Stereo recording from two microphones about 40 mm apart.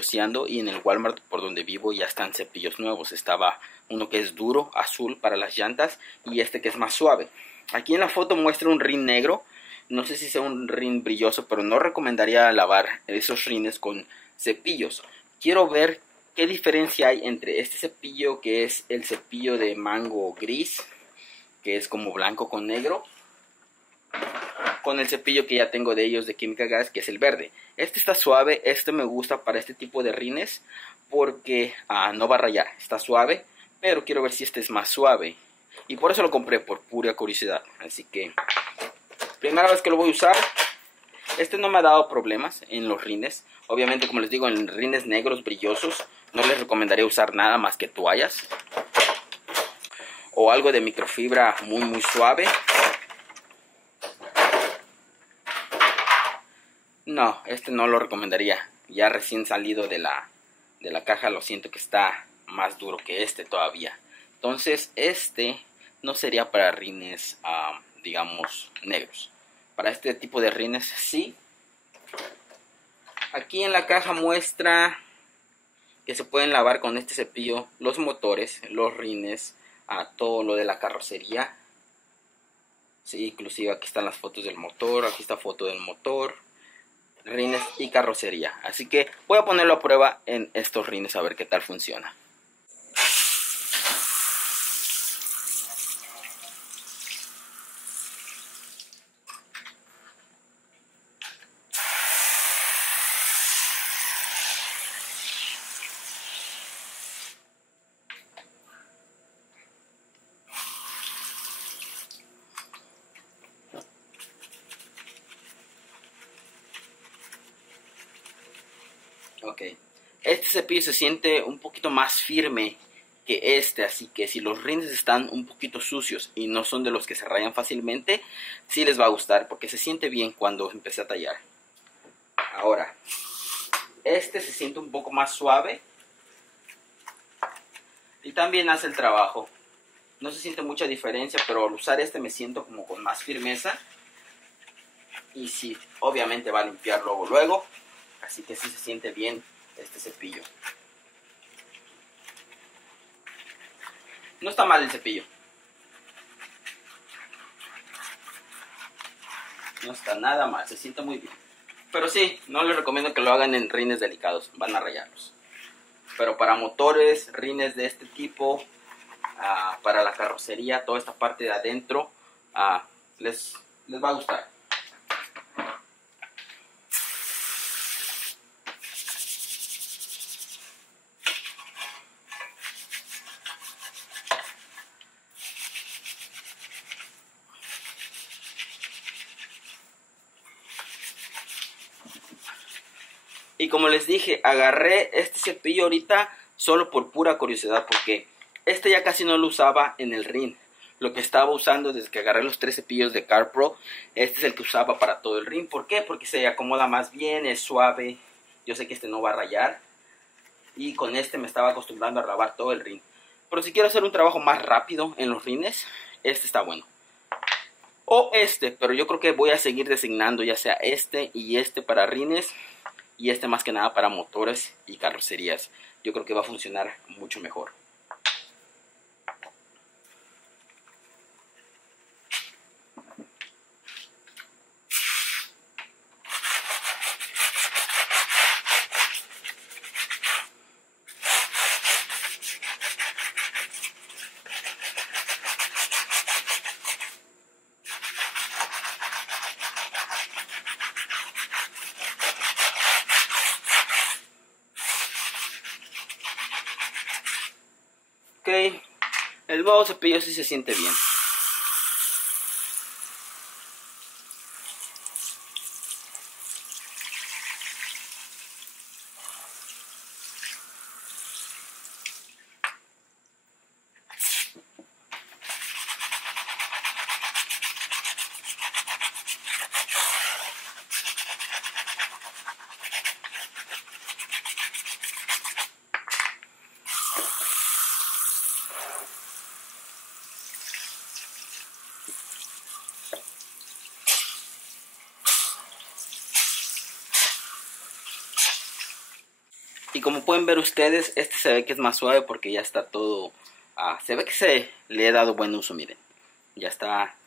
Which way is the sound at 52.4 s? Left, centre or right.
Centre.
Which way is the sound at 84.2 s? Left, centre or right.
Left.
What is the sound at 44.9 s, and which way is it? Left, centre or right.
Speech, left.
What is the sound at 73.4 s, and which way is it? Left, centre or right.
Speech, left.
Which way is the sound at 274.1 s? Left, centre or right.
Centre.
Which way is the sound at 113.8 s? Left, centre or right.
Centre.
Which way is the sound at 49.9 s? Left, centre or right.
Left.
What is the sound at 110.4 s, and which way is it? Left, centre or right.
Water tap, centre.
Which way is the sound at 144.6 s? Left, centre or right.
Centre.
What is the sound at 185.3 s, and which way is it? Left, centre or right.
Rub, centre.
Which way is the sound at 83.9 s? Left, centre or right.
Centre.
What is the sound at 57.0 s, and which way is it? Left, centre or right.
Speech, left.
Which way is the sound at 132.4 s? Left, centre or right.
Centre.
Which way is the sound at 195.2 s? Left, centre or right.
Centre.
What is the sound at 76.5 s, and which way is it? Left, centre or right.
Speech, centre.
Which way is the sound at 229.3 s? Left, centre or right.
Centre.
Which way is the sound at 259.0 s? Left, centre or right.
Centre.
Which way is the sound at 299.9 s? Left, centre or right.
Left.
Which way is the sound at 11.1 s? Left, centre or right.
Left.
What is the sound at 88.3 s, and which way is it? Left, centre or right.
Speech, left.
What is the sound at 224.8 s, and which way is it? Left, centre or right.
Speech, left.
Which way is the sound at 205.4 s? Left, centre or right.
Centre.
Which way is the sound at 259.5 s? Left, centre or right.
Left.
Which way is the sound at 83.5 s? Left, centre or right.
Left.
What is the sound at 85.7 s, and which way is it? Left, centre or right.
Speech, left.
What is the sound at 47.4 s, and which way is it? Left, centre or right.
Speech, left.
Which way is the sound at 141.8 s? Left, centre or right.
Centre.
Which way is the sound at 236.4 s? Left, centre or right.
Centre.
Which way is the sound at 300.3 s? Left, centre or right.
Left.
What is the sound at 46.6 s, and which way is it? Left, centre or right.
Speech, left.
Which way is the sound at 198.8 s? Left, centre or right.
Left.